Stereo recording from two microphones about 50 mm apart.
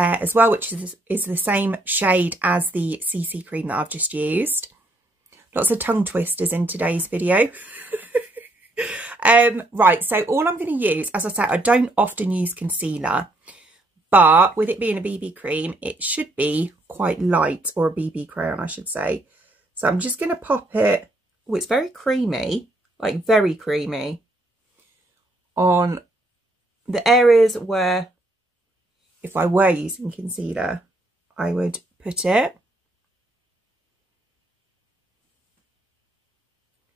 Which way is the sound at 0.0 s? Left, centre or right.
Right.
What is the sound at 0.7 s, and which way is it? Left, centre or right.
Speech, right.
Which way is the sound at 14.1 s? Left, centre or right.
Right.